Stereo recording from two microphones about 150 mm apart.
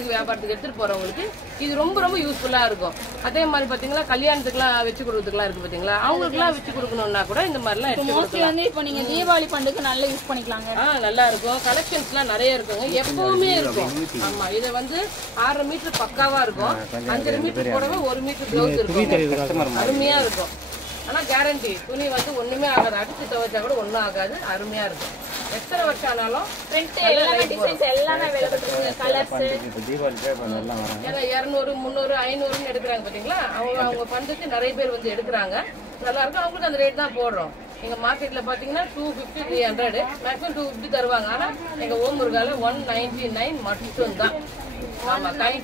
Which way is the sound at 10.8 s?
40° left (ahead or behind).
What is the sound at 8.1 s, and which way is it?
A woman's voice, 50° right (ahead or behind).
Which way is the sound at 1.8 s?
20° left (ahead or behind).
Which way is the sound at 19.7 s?
25° left (ahead or behind).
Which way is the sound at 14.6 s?
25° left (ahead or behind).